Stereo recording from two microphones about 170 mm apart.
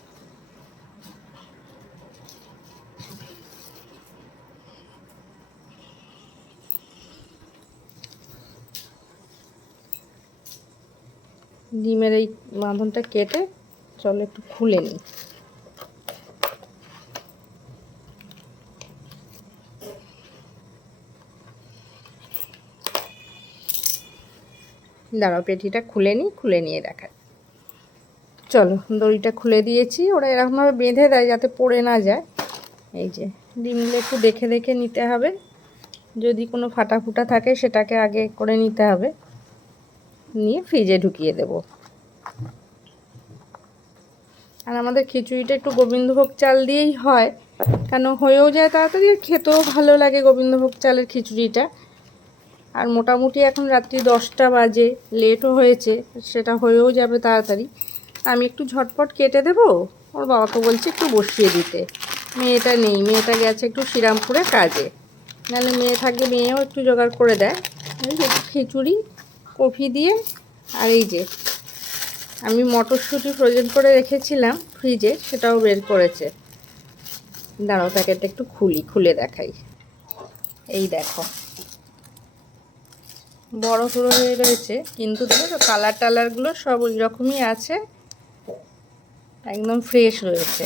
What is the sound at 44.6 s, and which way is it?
Speech, 10° left (ahead or behind).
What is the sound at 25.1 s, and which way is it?
Speech, 5° left (ahead or behind).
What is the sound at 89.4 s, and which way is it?
Speech, 5° left (ahead or behind).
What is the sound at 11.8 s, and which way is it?
Speech, 20° left (ahead or behind).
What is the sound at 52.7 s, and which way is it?
Speech, 20° left (ahead or behind).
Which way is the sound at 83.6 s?
5° left (ahead or behind).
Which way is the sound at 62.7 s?
10° left (ahead or behind).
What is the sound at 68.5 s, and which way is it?
Speech, 15° left (ahead or behind).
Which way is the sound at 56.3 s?
15° left (ahead or behind).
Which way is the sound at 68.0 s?
10° left (ahead or behind).